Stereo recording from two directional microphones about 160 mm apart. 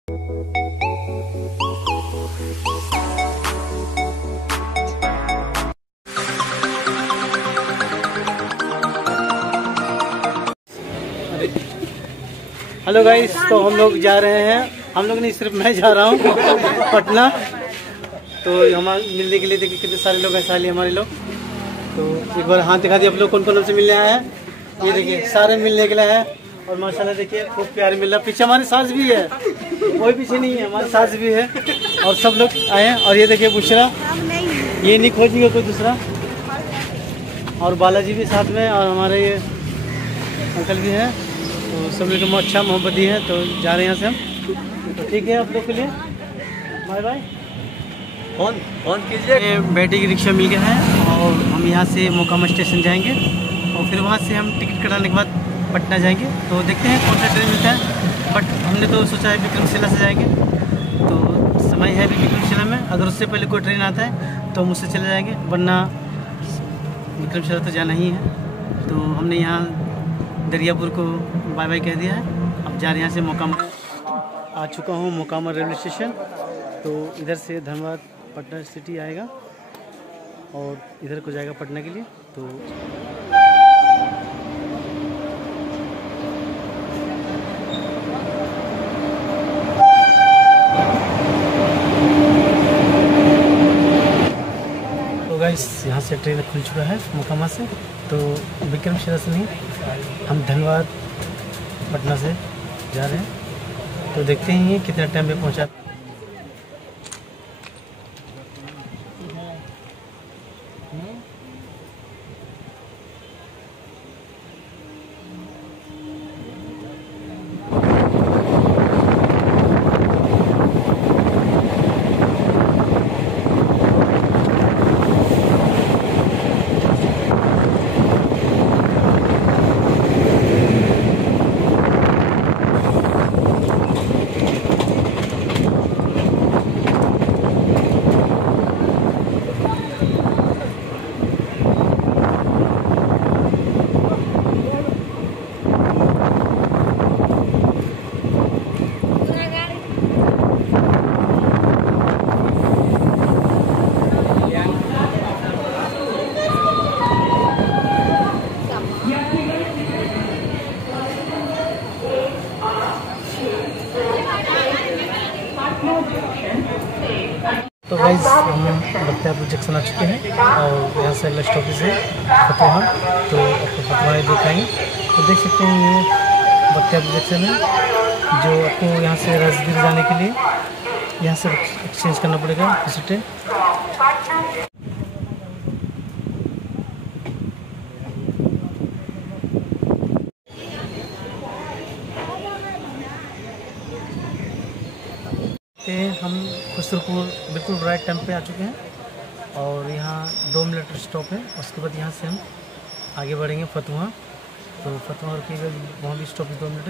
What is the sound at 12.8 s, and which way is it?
Speech, 10° right (ahead or behind).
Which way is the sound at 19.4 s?
15° right (ahead or behind).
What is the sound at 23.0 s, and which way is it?
A man's voice, 35° right (ahead or behind).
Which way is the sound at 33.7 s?
30° left (ahead or behind).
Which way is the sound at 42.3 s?
5° right (ahead or behind).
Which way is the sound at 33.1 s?
20° left (ahead or behind).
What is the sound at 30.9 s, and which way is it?
A man's voice, 15° right (ahead or behind).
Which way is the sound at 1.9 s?
Centre (ahead or behind).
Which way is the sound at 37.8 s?
Centre (ahead or behind).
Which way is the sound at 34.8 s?
55° left (ahead or behind).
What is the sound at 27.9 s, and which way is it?
A man's voice, 15° right (ahead or behind).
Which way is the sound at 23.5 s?
20° right (ahead or behind).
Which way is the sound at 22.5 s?
25° right (ahead or behind).